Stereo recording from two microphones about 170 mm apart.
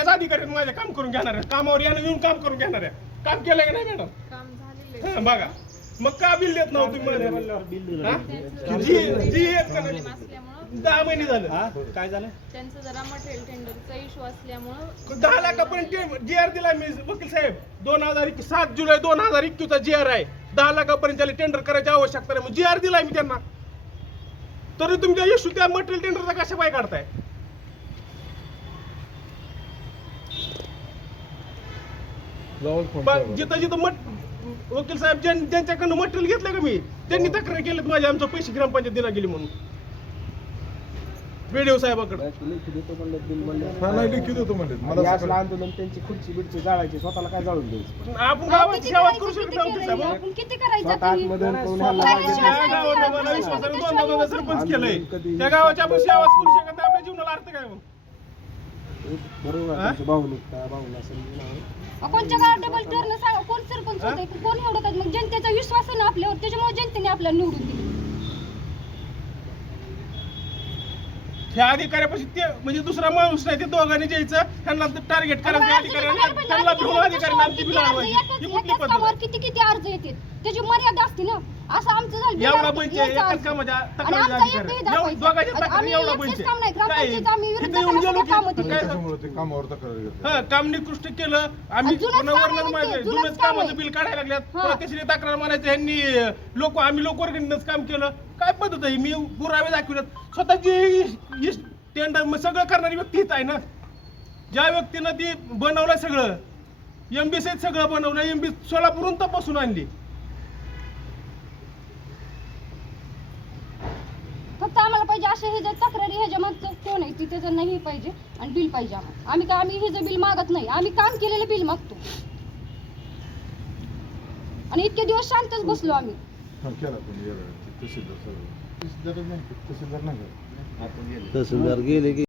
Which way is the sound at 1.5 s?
25° left (ahead or behind).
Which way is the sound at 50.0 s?
45° right (ahead or behind).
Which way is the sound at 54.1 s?
10° right (ahead or behind).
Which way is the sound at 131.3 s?
45° left (ahead or behind).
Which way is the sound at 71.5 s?
Centre (ahead or behind).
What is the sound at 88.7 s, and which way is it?
A man's voice, 25° left (ahead or behind).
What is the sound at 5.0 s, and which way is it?
A man's voice, 70° left (ahead or behind).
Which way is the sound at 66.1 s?
40° right (ahead or behind).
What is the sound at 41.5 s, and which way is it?
A man's voice, centre (ahead or behind).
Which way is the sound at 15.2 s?
65° left (ahead or behind).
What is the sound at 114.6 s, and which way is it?
Speech, 25° right (ahead or behind).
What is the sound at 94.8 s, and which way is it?
A man's voice, 5° left (ahead or behind).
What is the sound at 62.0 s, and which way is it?
Speech, 45° right (ahead or behind).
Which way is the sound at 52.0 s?
50° right (ahead or behind).